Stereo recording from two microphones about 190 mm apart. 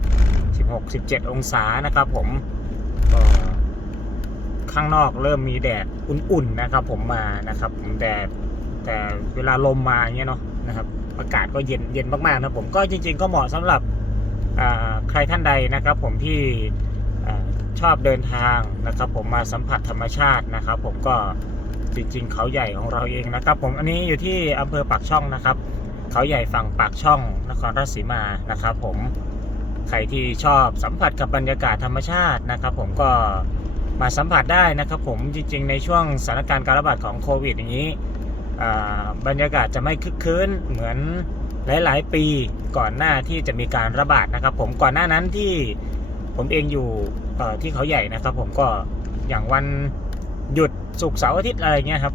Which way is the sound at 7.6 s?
15° left (ahead or behind).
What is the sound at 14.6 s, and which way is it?
Speech, 15° left (ahead or behind).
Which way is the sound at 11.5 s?
15° left (ahead or behind).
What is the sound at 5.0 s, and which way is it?
Speech, 15° left (ahead or behind).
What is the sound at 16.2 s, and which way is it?
Speech, 10° left (ahead or behind).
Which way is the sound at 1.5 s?
15° left (ahead or behind).